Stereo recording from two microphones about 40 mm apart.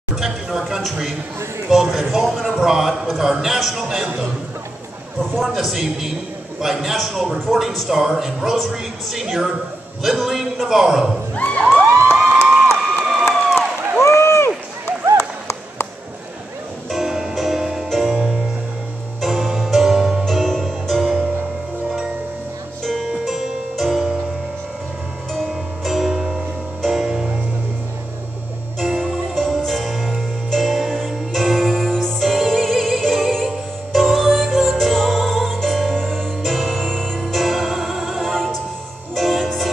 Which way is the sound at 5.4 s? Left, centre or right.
Centre.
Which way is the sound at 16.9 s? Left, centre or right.
Centre.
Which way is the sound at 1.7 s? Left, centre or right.
Centre.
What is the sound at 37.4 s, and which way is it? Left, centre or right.
Music, centre.